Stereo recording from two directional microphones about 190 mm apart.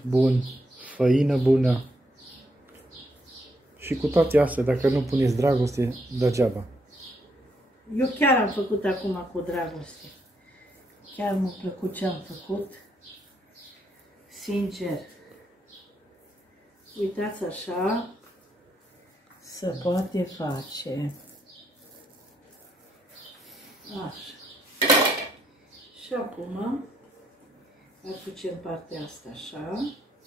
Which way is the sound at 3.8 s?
15° right (ahead or behind).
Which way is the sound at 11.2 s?
10° left (ahead or behind).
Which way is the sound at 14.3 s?
Centre (ahead or behind).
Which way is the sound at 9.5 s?
Centre (ahead or behind).